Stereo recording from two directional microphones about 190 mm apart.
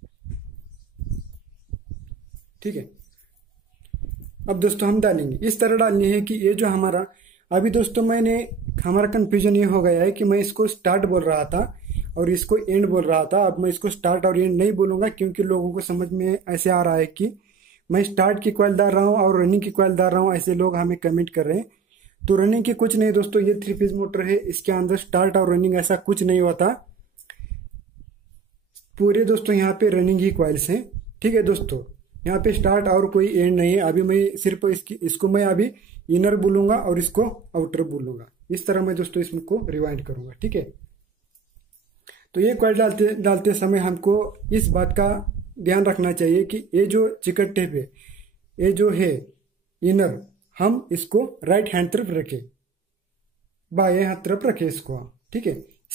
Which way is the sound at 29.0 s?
50° right (ahead or behind).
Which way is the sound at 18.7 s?
50° right (ahead or behind).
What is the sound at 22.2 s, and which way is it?
Speech, 35° right (ahead or behind).